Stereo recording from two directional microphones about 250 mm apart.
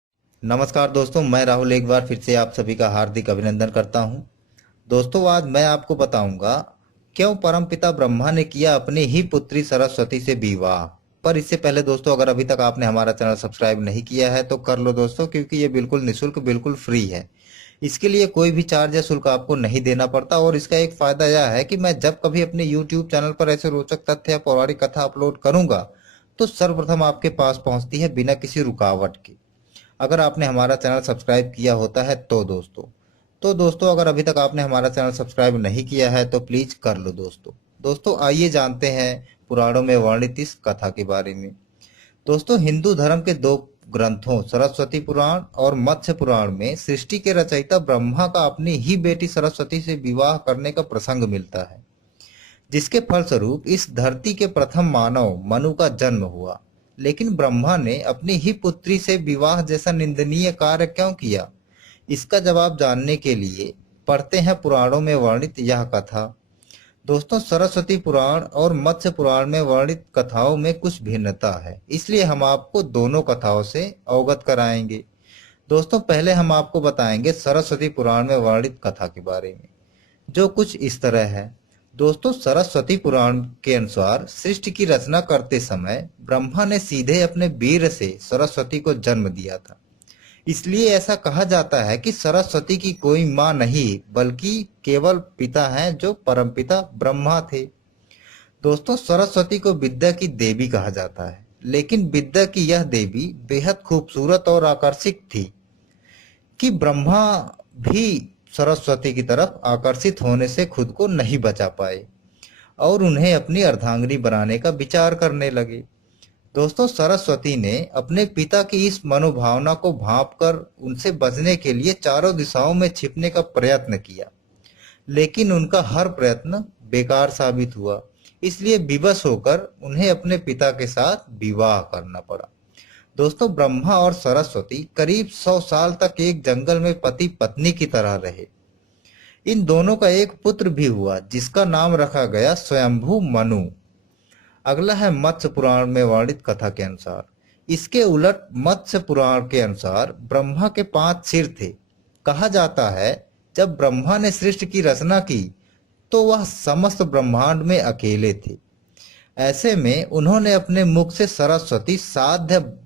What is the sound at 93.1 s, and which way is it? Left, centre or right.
Speech, right.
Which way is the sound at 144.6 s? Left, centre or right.
Right.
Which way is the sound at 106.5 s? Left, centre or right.
Right.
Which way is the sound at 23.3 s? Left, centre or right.
Right.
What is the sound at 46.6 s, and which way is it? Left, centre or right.
Speech, right.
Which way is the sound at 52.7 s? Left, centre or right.
Right.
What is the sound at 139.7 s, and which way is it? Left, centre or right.
Speech, right.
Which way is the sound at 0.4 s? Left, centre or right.
Right.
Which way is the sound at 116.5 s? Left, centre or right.
Right.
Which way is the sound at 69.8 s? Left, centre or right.
Right.